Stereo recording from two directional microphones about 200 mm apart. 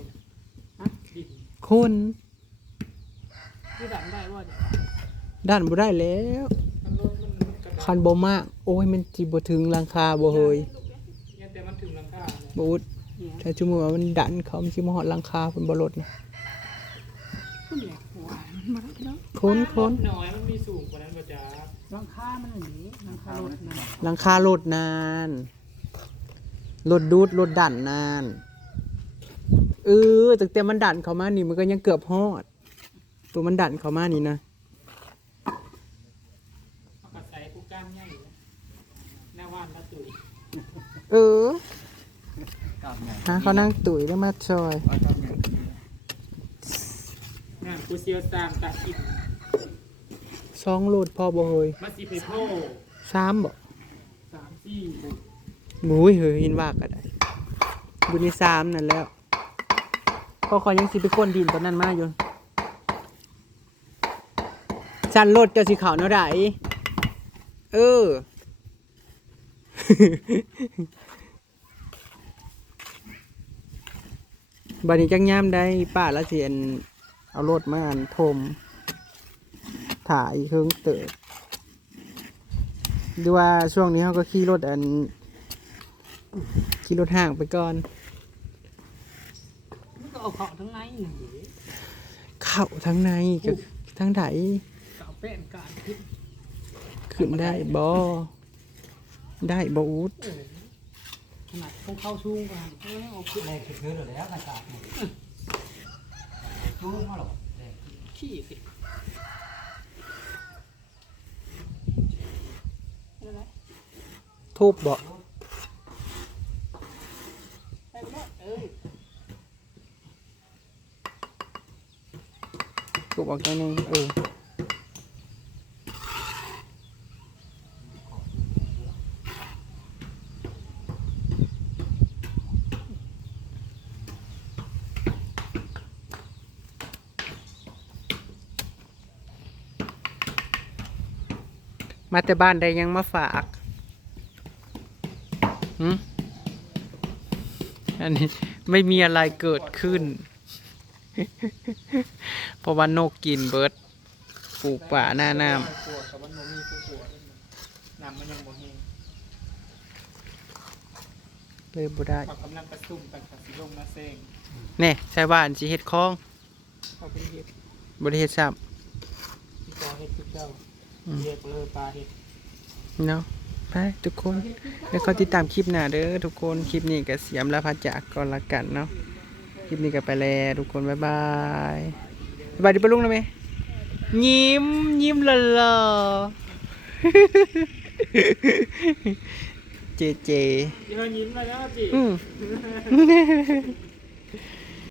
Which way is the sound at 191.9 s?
10° right (ahead or behind).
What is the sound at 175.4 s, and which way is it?
Speech, 5° right (ahead or behind).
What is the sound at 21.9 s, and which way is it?
Speech, 15° left (ahead or behind).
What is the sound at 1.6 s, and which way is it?
Speech, 15° right (ahead or behind).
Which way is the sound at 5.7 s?
10° right (ahead or behind).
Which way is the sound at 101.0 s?
10° left (ahead or behind).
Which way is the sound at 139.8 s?
10° left (ahead or behind).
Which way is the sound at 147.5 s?
Centre (ahead or behind).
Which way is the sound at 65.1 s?
15° right (ahead or behind).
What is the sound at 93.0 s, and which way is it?
Speech, 10° right (ahead or behind).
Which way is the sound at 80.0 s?
15° right (ahead or behind).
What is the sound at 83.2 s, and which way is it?
Speech, 20° right (ahead or behind).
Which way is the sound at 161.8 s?
10° right (ahead or behind).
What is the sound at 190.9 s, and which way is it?
Speech, 20° left (ahead or behind).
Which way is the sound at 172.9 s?
15° right (ahead or behind).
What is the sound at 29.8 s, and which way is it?
Speech, 20° right (ahead or behind).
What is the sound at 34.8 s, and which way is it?
Roaring cats, 10° left (ahead or behind).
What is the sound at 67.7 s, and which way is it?
Speech, 10° right (ahead or behind).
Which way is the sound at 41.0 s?
20° right (ahead or behind).